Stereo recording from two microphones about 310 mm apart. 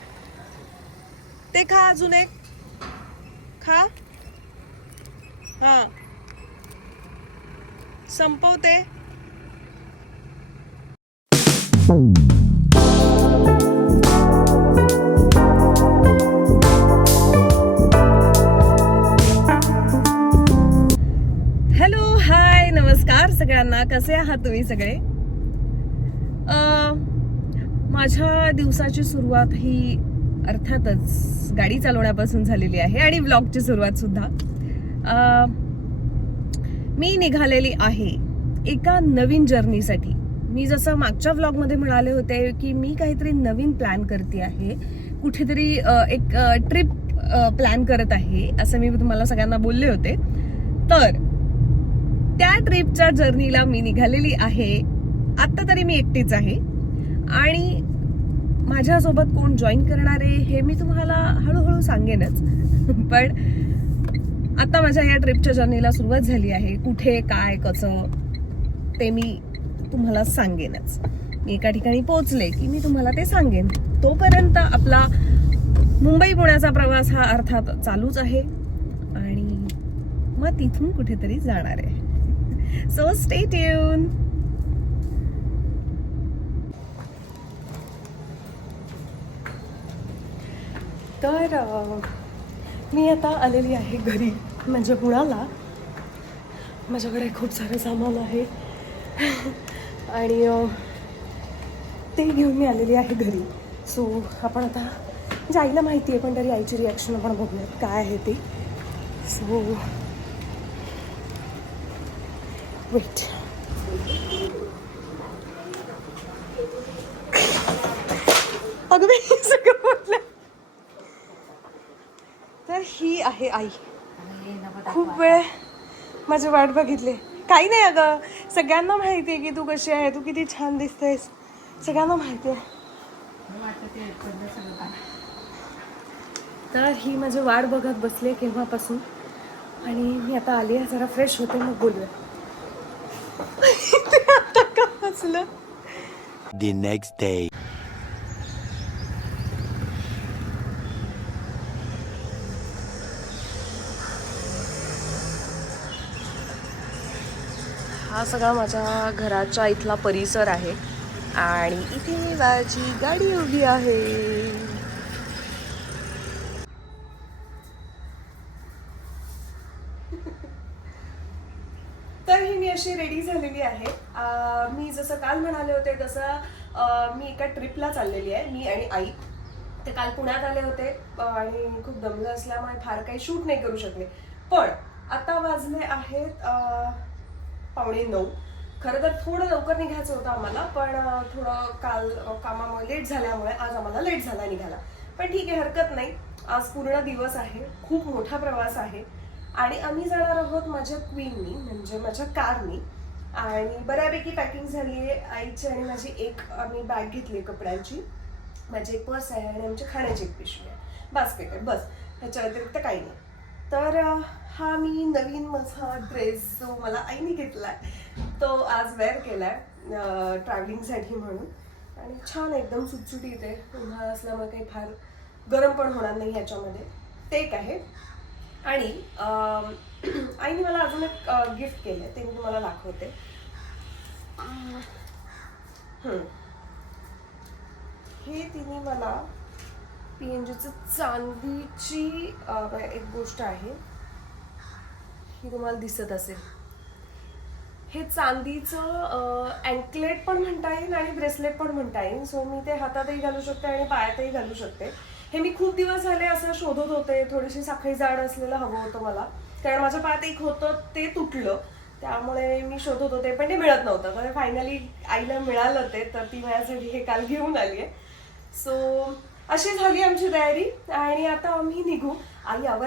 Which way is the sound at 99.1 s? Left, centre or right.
Centre.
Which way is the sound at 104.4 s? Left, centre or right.
Centre.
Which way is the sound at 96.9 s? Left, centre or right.
Centre.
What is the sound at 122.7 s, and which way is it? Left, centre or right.
A child's voice, centre.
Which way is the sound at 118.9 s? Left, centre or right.
Centre.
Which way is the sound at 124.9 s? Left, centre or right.
Centre.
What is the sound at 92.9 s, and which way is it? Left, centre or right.
A woman's voice, centre.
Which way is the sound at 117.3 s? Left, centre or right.
Centre.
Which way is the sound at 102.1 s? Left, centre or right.
Centre.